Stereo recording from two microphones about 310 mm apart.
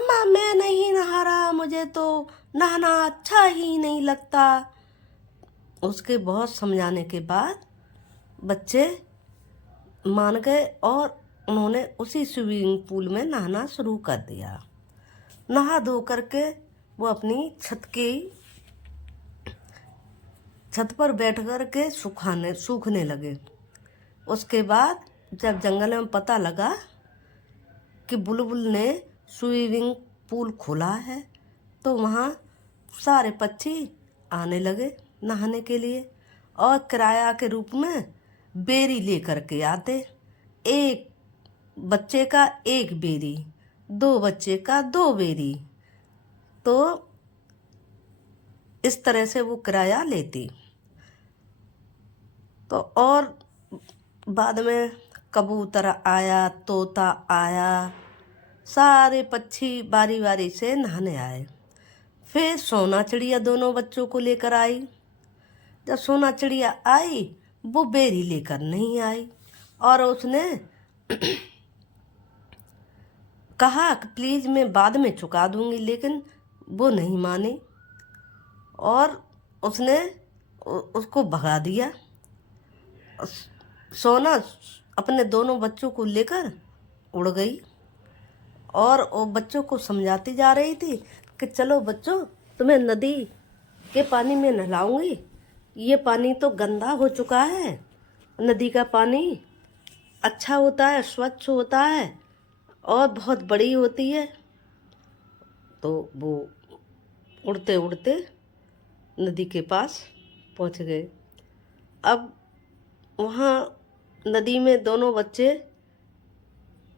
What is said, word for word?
अम्मा मैं नहीं नहा रहा, मुझे तो नहाना अच्छा ही नहीं लगता। उसके बहुत समझाने के बाद बच्चे मान गए और उन्होंने उसी स्विमिंग पूल में नहाना शुरू कर दिया। नहा धो करके वो अपनी छत की छत पर बैठ कर के सुखाने सूखने लगे। उसके बाद जब जंगल में पता लगा कि बुलबुल ने स्विमिंग पूल खोला है तो वहाँ सारे पक्षी आने लगे नहाने के लिए और किराया के रूप में बेरी लेकर के आते। एक बच्चे का एक बेरी, दो बच्चे का दो बेरी, तो इस तरह से वो किराया लेती। तो और बाद में कबूतर आया, तोता आया, सारे पक्षी बारी बारी से नहाने आए। फिर सोना चिड़िया दोनों बच्चों को लेकर आई। जब सोना चिड़िया आई वो बेरी लेकर नहीं आई और उसने कहा कि प्लीज़ मैं बाद में चुका दूंगी, लेकिन वो नहीं मानी और उसने उसको भगा दिया। सोना अपने दोनों बच्चों को लेकर उड़ गई और वो बच्चों को समझाती जा रही थी कि चलो बच्चों, तुम्हें नदी के पानी में नहलाऊंगी, ये पानी तो गंदा हो चुका है, नदी का पानी अच्छा होता है, स्वच्छ होता है और बहुत बड़ी होती है। तो वो उड़ते उड़ते नदी के पास पहुंच गए। अब वहाँ नदी में दोनों बच्चे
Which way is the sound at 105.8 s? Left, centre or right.
Centre.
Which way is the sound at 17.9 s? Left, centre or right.
Left.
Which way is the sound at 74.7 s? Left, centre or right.
Left.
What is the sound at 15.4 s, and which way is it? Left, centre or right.
Speech, left.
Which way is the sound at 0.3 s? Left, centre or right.
Centre.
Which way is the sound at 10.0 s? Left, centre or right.
Left.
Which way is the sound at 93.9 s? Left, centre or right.
Centre.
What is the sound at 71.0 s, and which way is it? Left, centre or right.
Speech, left.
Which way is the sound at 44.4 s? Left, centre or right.
Centre.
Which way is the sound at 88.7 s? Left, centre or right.
Left.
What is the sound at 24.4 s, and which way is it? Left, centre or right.
Speech, left.